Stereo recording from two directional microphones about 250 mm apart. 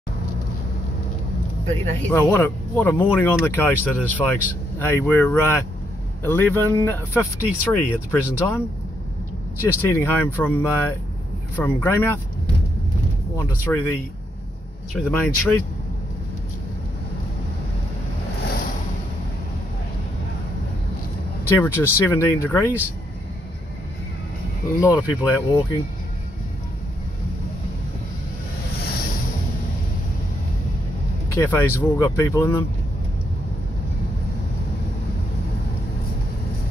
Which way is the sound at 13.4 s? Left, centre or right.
Centre.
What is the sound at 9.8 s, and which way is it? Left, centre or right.
Speech, centre.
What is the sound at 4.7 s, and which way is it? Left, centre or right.
Speech, centre.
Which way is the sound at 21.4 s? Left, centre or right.
Centre.